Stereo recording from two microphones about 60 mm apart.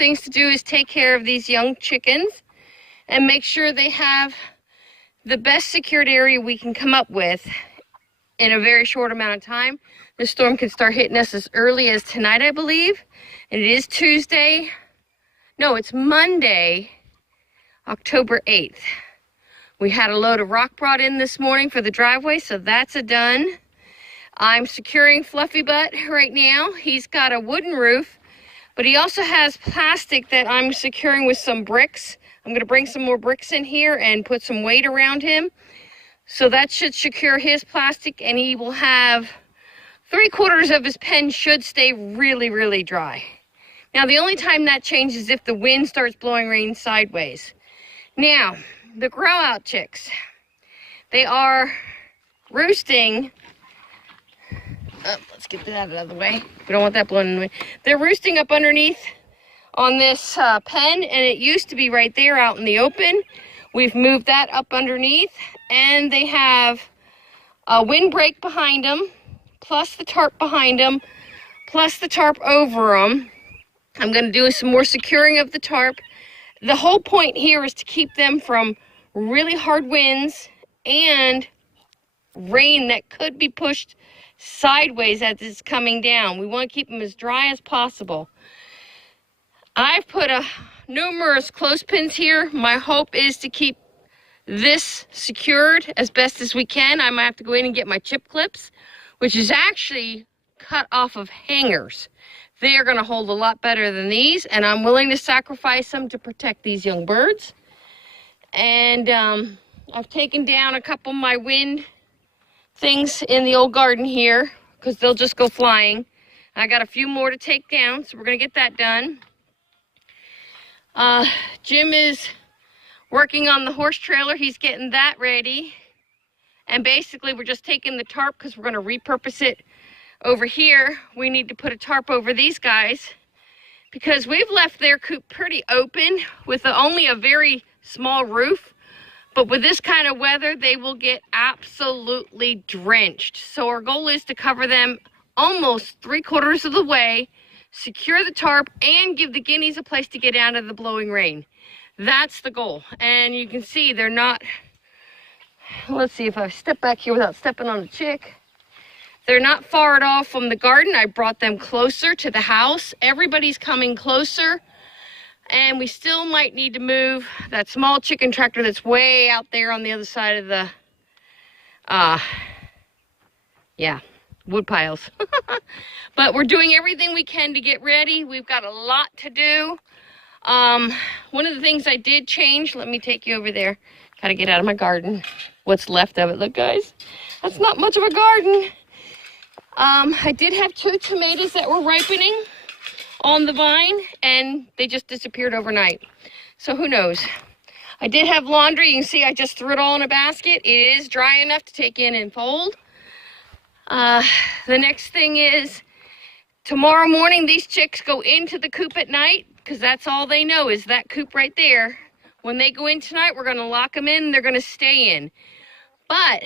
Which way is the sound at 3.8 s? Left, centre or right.
Left.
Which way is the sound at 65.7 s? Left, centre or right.
Left.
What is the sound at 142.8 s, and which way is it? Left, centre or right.
Speech, left.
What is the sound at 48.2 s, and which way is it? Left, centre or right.
Speech, left.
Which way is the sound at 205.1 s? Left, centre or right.
Left.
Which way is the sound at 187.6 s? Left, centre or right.
Right.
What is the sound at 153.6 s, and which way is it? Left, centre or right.
Speech, left.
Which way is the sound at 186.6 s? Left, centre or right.
Right.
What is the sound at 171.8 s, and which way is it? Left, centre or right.
Speech, centre.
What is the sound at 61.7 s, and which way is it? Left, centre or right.
Speech, centre.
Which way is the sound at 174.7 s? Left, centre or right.
Centre.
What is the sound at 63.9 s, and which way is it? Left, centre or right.
Speech, left.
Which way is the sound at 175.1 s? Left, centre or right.
Left.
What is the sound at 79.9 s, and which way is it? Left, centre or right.
A woman's voice, left.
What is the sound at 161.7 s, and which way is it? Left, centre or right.
Speech, left.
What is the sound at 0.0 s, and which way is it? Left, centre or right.
Speech, left.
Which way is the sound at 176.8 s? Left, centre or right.
Left.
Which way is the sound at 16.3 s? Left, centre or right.
Left.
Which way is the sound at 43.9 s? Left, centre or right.
Centre.